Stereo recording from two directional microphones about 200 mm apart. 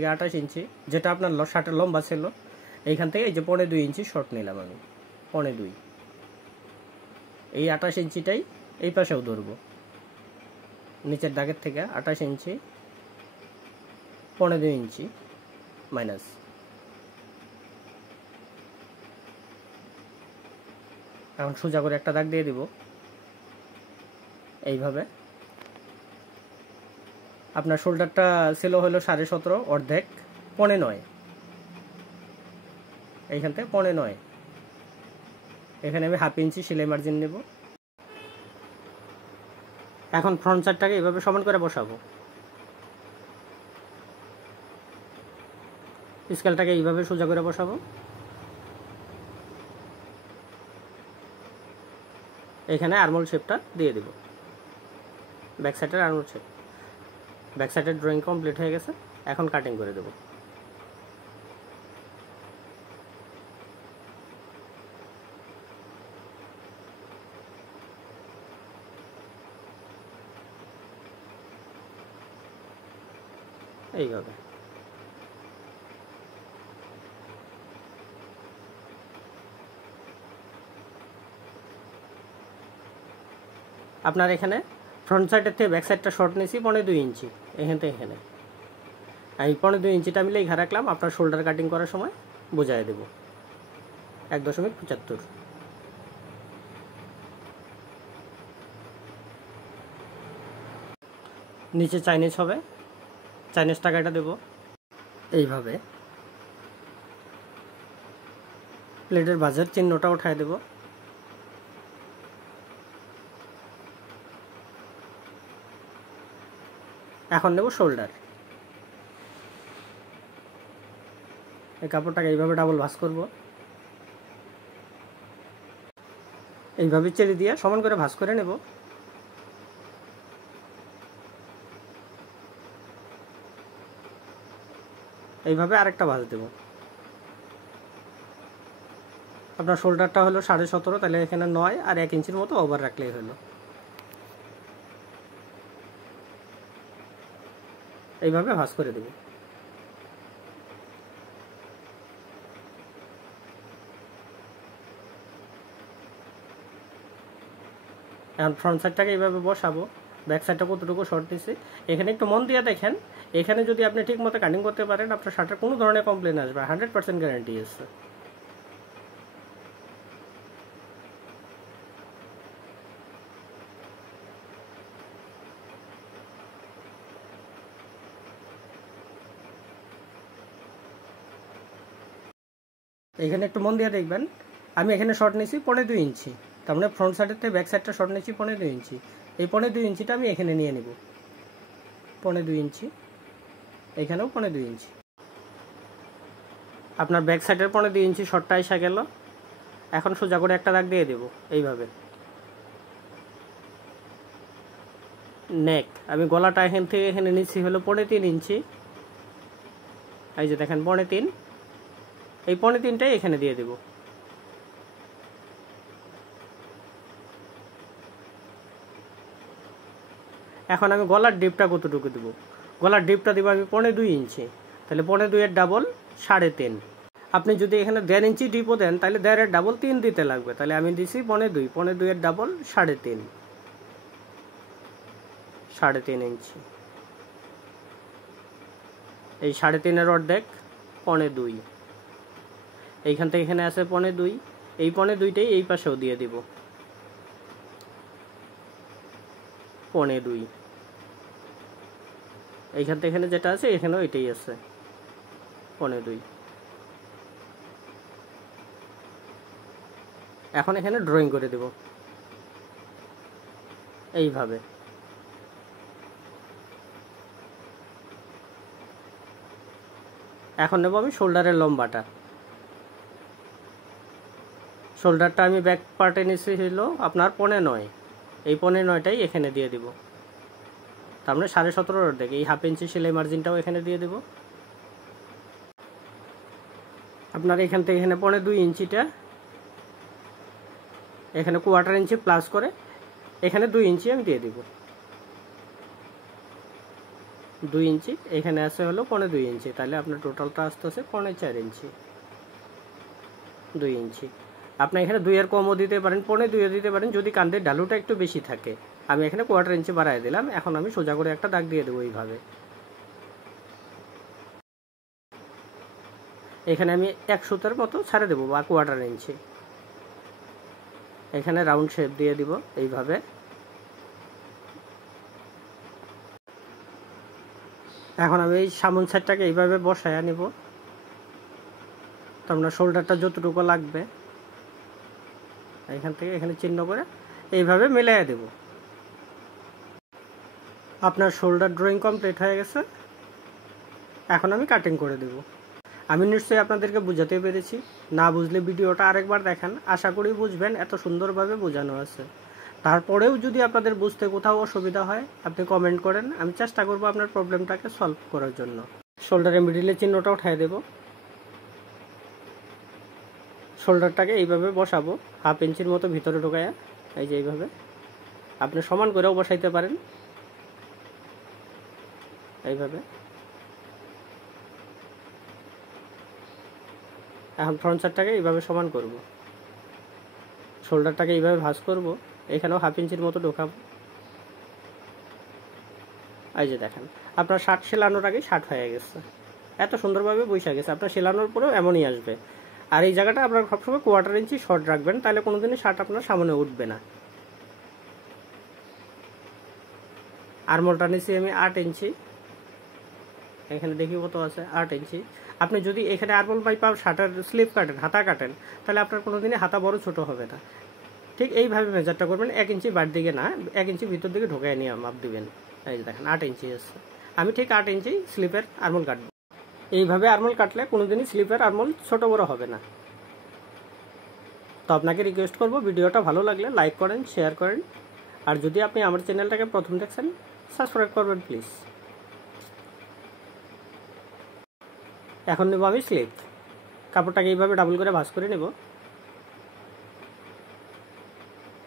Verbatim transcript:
আঠাশ ইঞ্চি যেটা আপনার শার্টের লম্বা ছিল এইখান থেকে এই যে পৌনে দুই ইঞ্চি শর্ট নিলাম আমি, পৌনে দুই। এই আঠাশ ইঞ্চিটাই এই পাশেও ধরবো, নিচের দাগের থেকে আঠাশ ইঞ্চি পৌনে দুই ইঞ্চি মাইনাস, এখন সোজা করে একটা দাগ দিয়ে দিব এইভাবে। আপনার শোল্ডারটা ছিল হলো সাড়ে সতেরো, অর্ধেক পৌনে নয়, এইখান থেকে পৌনে নয়। এখানে আমি হাফ ইঞ্চি সেলাই মার্জিন নেব। এখন ফ্রন্ট সাইডটাকে এভাবে সমান করে বসাবো, স্কেলটাকে এইভাবে সোজা করে বসাবো। এখানে আর্মহোল শেপটা দিয়ে দেব, ব্যাক সাইডের আর্মহোল শেপ। ব্যাক সাইডের ড্রয়িং কমপ্লিট হয়ে গেছে, এখন কাটিং করে দেব। এইভাবে আপনার এখানে ফ্রন্ট সাইডের থেকে ব্যাক সাইডটা শর্ট নিয়েছি পনেরো দুই ইঞ্চি, এখান থেকে এখানে আমি পনেরো দুই ইঞ্চিটা মিলে এখানে রাখলাম। আপনার শোল্ডার কাটিং করার সময় বোঝাই দেব এক দশমিক পঁচাত্তর। নিচে চাইনিজ হবে, চাইনিজ টাকাটা দেব এইভাবে। প্লেটের ভাঁজের চিহ্নটা উঠায় দেব। এখন নেব শোল্ডার। এই কাপড়টাকে এইভাবে ডাবল ভাঁজ করব, এইভাবে চেড়ে দিয়ে সমান করে ভাঁজ করে নেব। এইভাবে আরেকটা ভাঁজ দেব। আপনার শোল্ডারটা হলো সাড়ে সতেরো, তাহলে এখানে নয় আর এক ইঞ্চির মতো ওভার রাখলেই হলো। এইভাবে ভাঁজ করে দেব। এখন ফ্রন্ট সাইডটাকে এইভাবে বসাবো। ব্যাক সাইডটা কতটুকু শর্ট নিচ্ছে এখানে একটু মন দিয়ে দেখেন। এখানে যদি আপনি ঠিক মতো কাটিং করতে পারেন আপনার শার্টের কোনো ধরনের কমপ্লেন আসবে, হান্ড্রেড পার্সেন্ট গ্যারান্টি আছে। এখানে একটু মন দিয়ে দেখবেন, আমি এখানে শর্ট নিয়েছি পনেরো দুই ইঞ্চি, তার মানে ফ্রন্ট সাইডের থেকে ব্যাক সাইডটা শর্ট নিয়েছি পনেরো দুই ইঞ্চি। এই পনেরো দুই ইঞ্চিটা আমি এখানে নিয়ে নেব, পনেরো দুই ইঞ্চি, এখানেও পনেরো দুই ইঞ্চি। আপনার ব্যাক সাইডের পনেরো দুই ইঞ্চি শর্টটা এসে গেল। এখন সোজা করে একটা দাগ দিয়ে দেব এইভাবে। নেক আমি গলাটা এখান থেকে এখানে নিচ্ছি হলো পনেরো তিন ইঞ্চি, এই যে দেখেন পনেরো তিন, এই পনেরো তিনটাই এখানে দিয়ে দেব। এখন আমি গলার ডিপটা কতটুকু দেব, গলার ডিপটা দেবো আমি পনেরো দুই ইঞ্চি, তাহলে পনেরো দুইয়ের ডাবল সাড়ে তিন। আপনি যদি এখানে দেড় ইঞ্চি ডিপও দেন তাহলে দেড়ের ডাবল তিন দিতে লাগবে, তাহলে আমি দিছি পনেরো দুই, পনেরো দুইয়ের ডাবল সাড়ে তিন, সাড়ে তিন ইঞ্চি। এই সাড়ে তিনের অর্ধেক পনে দুই, এইখান থেকে এখানে আছে পনে দুই, এই পনে দুইটাই এই পাশেও দিয়ে দিব পনে দুই, এইখান থেকে এখানে যেটা আছে এখানেও এটাই আছে পনে দুই। এখন এখানে ড্রয়িং করে দেব এইভাবে। এখন নেব আমি শোল্ডারের লম্বাটা। শোল্ডারটা আমি ব্যাক পার্টে নিচে ছিল আপনার পনে নয়, এই পনে নয়টাই এখানে দিয়ে দিব, তার মানে সাড়ে সতেরোর অর্ধেক। এই হাফ ইঞ্চি সেলাই মার্জিনটাও এখানে দিয়ে দেব। আপনার এখান থেকে এখানে পনে দুই ইঞ্চিটা এখানে কোয়ার্টার ইঞ্চি প্লাস করে এখানে দুই ইঞ্চি আমি দিয়ে দিব, দুই ইঞ্চি এখানে আছে হলো পনে দুই ইঞ্চি, তাহলে আপনার টোটালটা আসতে আছে পনে চার ইঞ্চি, দুই ইঞ্চি। আপনি এখানে দুইয়ের কমও দিতে পারেন, পনে দুইও দিতে পারেন যদি কান্দের ডালুটা একটু বেশি থাকে। আমি এখানে কোয়ার্টার ইঞ্চি বাড়াই দিলাম। এখন আমি সোজা করে একটা দাগ দিয়ে দেবো এইভাবে। এখানে আমি এক সুতার মতো ছাড়ে দেবো বা কোয়ার্টার ইঞ্চি, এখানে রাউন্ড শেপ দিয়ে দিব এইভাবে। এখন আমি এই সামন সাইডটাকে এইভাবে বসায় নিব, তো আমরা শোল্ডারটা যতটুকু লাগবে এখান থেকে এখানে চিহ্ন করে এইভাবে মিলিয়ে দেব। আপনার শোল্ডার ড্রয়িং কমপ্লিট হয়ে গেছে। এখন আমি কাটিং করে দেব। আমি নিশ্চয়ই আপনাদেরকে বুঝাতে পেরেছি, না বুঝলে ভিডিওটা আরেকবার দেখেন, আশা করি বুঝবেন, এত সুন্দরভাবে বোঝানো আছে। তারপরেও যদি আপনাদের বুঝতে কোথাও অসুবিধা হয় আপনি কমেন্ট করেন, আমি চেষ্টা করব আপনার প্রবলেমটাকে সলভ করার জন্য। শোল্ডারের মিডিলে চিহ্নটা উঠাই দেব, শোল্ডারটাকে এইভাবে বসাবো হাফ ইঞ্চির মতো ভিতরে ঢোকায়া, এই যে এইভাবে। আপনি সমান করেও বসাইতে পারেন এইভাবে। এখন ফ্রন্ট সাইডটাকে এইভাবে সমান করব, শোল্ডারটাকে এইভাবে ভাঁজ করব, এখানেও হাফ ইঞ্চির মতো ঢোকাবো। এই যে দেখেন আপনার শার্ট সেলানোর আগে শার্ট হয়ে গেছে, এত সুন্দরভাবে বৈশা গেছে। আপনার সেলানোর পরেও এমনই আসবে। আর এই জায়গাটা আপনার সবসময় কোয়ার্টার ইঞ্চি শর্ট রাখবেন, তাহলে কোনোদিনই শার্ট আপনার সামনে উঠবে না। আরমোলটা নিচ্ছি আমি আট ইঞ্চি, এখানে দেখি কত আছে, আট ইঞ্চি। আপনি যদি এখানে আরমোল পাইপ শার্টের স্লিপ কাটেন, হাতা কাটেন, তাহলে আপনার কোনোদিনই হাতা বড় ছোট হবে না। ঠিক এইভাবে মেজারটা করবেন, এক ইঞ্চি বাড়ির দিকে না, এক ইঞ্চি ভিতর দিকে ঢোকায় নিয়ে মাপ দিবেন। এই যে দেখেন আট ইঞ্চি আছে, আমি ঠিক আট ইঞ্চি স্লিপের আরমোল কাটবো। এইভাবে আরমোল কাটলে কোনোদিনই স্লিপের আরমোল ছোট বড় হবে না। তো আপনাকে রিকোয়েস্ট করব, ভিডিওটা ভালো লাগলে লাইক করেন, শেয়ার করেন, আর যদি আপনি আমার চ্যানেলটাকে প্রথম দেখছেন সাবস্ক্রাইব করবেন প্লিজ। এখন নেব আমি স্লিপ, কাপড়টাকে এইভাবে ডাবল করে ভাঁজ করে নেব।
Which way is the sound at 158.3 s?
25° right (ahead or behind).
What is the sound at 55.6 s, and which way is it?
Speech, 20° right (ahead or behind).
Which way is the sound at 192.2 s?
15° right (ahead or behind).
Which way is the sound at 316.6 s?
20° right (ahead or behind).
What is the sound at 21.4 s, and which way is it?
Speech, 20° right (ahead or behind).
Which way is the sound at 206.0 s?
20° right (ahead or behind).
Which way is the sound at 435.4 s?
20° right (ahead or behind).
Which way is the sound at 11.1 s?
20° right (ahead or behind).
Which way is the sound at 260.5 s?
20° right (ahead or behind).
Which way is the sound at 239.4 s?
20° right (ahead or behind).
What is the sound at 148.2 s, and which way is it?
Speech, 20° right (ahead or behind).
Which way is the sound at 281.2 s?
20° right (ahead or behind).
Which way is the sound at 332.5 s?
20° right (ahead or behind).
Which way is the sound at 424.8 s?
25° right (ahead or behind).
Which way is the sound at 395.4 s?
15° right (ahead or behind).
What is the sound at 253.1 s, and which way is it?
Speech, 20° right (ahead or behind).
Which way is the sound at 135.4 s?
30° right (ahead or behind).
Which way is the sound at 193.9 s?
15° right (ahead or behind).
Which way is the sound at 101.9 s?
25° right (ahead or behind).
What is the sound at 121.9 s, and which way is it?
Speech, 20° right (ahead or behind).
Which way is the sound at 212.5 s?
20° right (ahead or behind).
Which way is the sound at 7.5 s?
20° right (ahead or behind).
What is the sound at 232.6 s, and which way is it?
Speech, 20° right (ahead or behind).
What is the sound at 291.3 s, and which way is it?
Speech, 20° right (ahead or behind).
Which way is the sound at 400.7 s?
15° right (ahead or behind).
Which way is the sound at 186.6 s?
15° right (ahead or behind).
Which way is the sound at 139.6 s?
30° right (ahead or behind).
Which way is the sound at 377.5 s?
20° right (ahead or behind).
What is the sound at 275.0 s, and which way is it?
Speech, 20° right (ahead or behind).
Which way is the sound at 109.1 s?
20° right (ahead or behind).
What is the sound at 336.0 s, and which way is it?
Speech, 15° right (ahead or behind).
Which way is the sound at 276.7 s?
20° right (ahead or behind).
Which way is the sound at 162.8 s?
25° right (ahead or behind).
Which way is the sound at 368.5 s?
20° right (ahead or behind).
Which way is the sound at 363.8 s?
20° right (ahead or behind).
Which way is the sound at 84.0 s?
25° right (ahead or behind).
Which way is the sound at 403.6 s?
15° right (ahead or behind).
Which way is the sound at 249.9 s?
20° right (ahead or behind).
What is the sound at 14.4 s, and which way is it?
Speech, 15° right (ahead or behind).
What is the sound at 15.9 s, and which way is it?
Speech, 20° right (ahead or behind).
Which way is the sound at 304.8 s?
15° right (ahead or behind).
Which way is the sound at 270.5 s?
20° right (ahead or behind).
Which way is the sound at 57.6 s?
20° right (ahead or behind).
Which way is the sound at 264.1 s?
20° right (ahead or behind).